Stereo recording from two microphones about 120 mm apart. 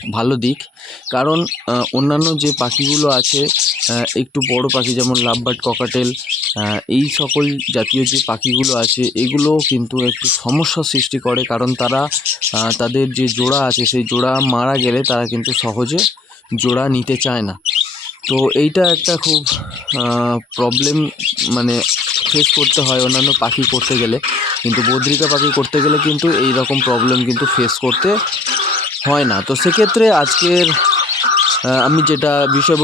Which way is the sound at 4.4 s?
25° left (ahead or behind).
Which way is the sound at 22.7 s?
25° left (ahead or behind).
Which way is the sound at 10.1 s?
10° right (ahead or behind).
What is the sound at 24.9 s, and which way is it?
Speech, 15° left (ahead or behind).